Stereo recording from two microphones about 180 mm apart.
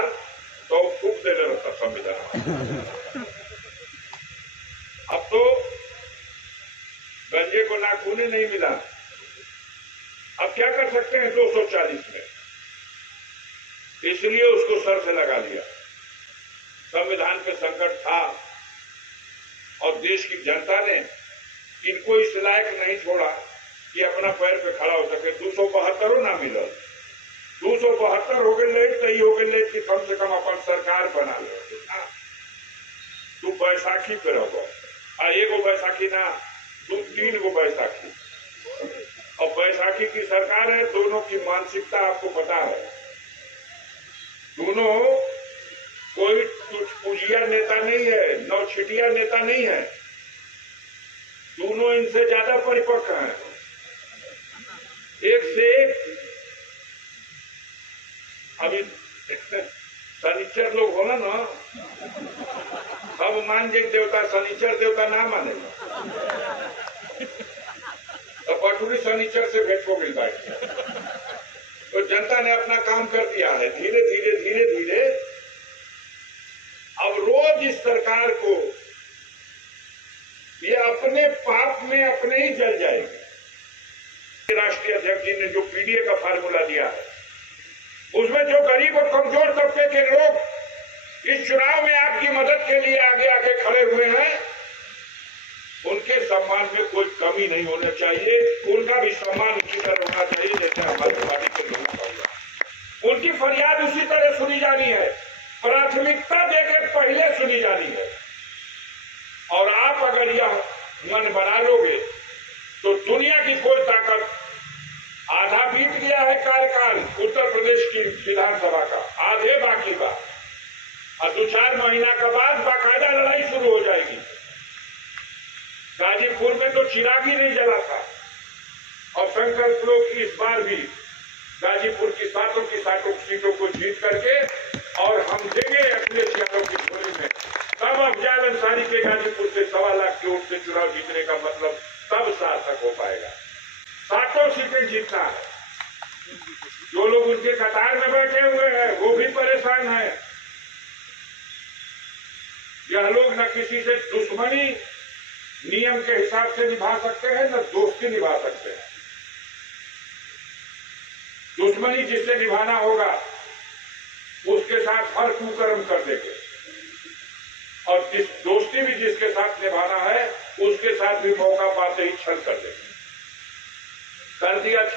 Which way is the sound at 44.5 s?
40° right (ahead or behind).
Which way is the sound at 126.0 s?
35° right (ahead or behind).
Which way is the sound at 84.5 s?
45° right (ahead or behind).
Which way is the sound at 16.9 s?
45° right (ahead or behind).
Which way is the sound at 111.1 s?
35° right (ahead or behind).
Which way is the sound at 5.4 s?
45° right (ahead or behind).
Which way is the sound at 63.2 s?
45° right (ahead or behind).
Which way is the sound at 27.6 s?
40° right (ahead or behind).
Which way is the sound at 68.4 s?
40° right (ahead or behind).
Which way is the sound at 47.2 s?
45° right (ahead or behind).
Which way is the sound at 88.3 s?
45° right (ahead or behind).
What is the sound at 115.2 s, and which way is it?
A man's voice, 35° right (ahead or behind).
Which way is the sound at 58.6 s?
40° right (ahead or behind).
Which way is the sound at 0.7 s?
40° right (ahead or behind).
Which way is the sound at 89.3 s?
45° right (ahead or behind).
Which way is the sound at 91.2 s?
50° right (ahead or behind).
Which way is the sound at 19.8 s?
45° right (ahead or behind).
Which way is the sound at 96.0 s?
40° right (ahead or behind).